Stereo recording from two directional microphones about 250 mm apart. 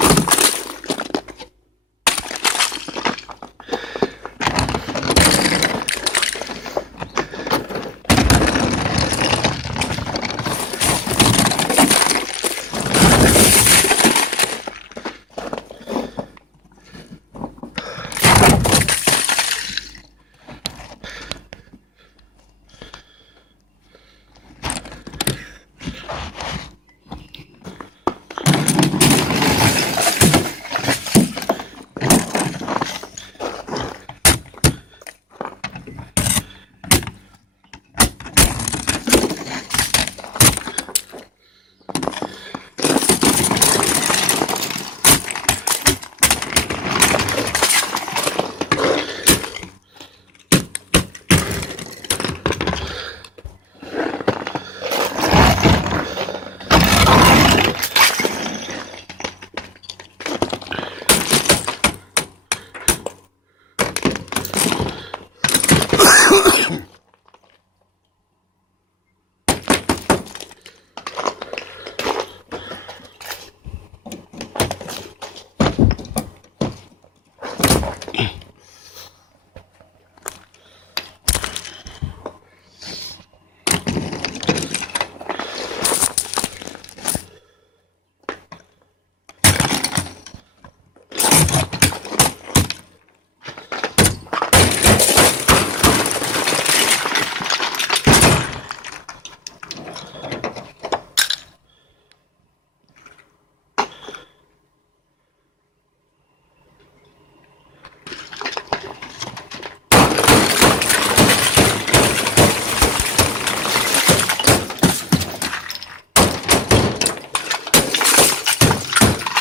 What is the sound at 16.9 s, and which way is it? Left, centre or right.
Biting, centre.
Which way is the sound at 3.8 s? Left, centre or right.
Centre.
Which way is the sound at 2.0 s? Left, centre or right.
Centre.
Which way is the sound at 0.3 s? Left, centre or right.
Centre.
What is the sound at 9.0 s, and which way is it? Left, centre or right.
Ratchet, left.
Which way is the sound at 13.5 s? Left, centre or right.
Left.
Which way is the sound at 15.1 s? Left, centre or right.
Centre.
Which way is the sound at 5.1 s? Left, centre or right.
Left.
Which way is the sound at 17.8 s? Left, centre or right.
Centre.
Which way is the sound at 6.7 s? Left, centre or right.
Centre.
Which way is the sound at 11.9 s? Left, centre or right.
Left.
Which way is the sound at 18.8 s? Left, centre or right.
Left.